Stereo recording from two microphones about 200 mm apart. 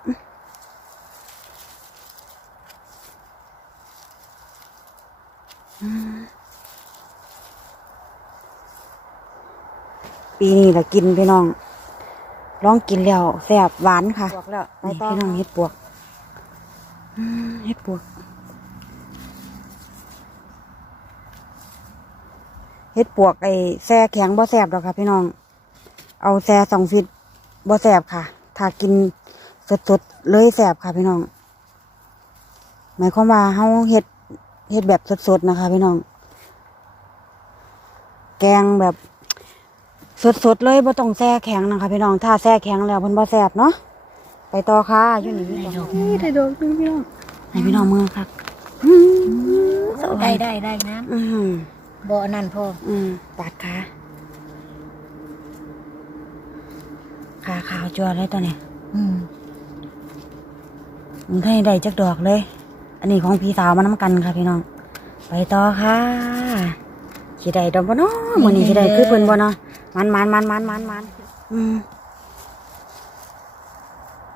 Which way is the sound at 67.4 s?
10° left (ahead or behind).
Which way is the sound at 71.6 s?
5° left (ahead or behind).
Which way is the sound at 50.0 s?
10° left (ahead or behind).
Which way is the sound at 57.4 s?
5° left (ahead or behind).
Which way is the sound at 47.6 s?
5° left (ahead or behind).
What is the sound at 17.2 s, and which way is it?
Speech, 10° left (ahead or behind).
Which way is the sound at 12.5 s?
5° left (ahead or behind).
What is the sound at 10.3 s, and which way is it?
Speech, 10° left (ahead or behind).